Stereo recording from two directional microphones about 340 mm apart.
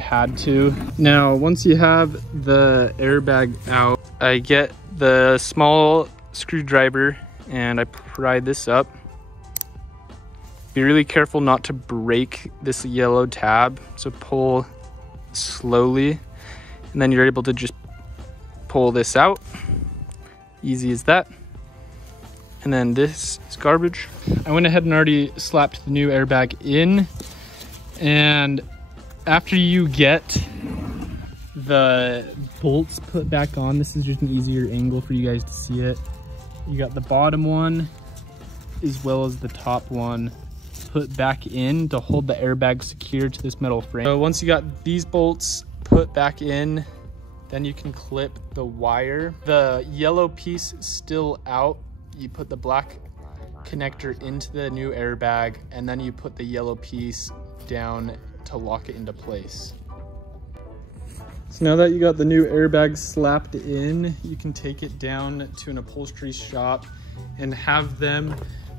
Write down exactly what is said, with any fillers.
had to. Now, once you have the airbag out, I get the small screwdriver and I pry this up. Be really careful not to break this yellow tab. So pull slowly, and then you're able to just pull this out. Easy as that. And then this is garbage. I went ahead and already slapped the new airbag in. And after you get the bolts put back on, this is just an easier angle for you guys to see it. You got the bottom one as well as the top one put back in to hold the airbag secure to this metal frame. So once you got these bolts put back in, then you can clip the wire. The yellow piece still out. You put the black connector into the new airbag, and then you put the yellow piece down to lock it into place. So now that you got the new airbag slapped in, you can take it down to an upholstery shop and have them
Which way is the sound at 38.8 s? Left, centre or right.
Centre.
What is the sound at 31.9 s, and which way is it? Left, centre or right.
Speech, centre.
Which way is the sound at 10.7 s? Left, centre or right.
Centre.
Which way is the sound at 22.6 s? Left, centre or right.
Centre.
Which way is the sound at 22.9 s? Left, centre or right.
Centre.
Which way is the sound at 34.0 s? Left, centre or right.
Centre.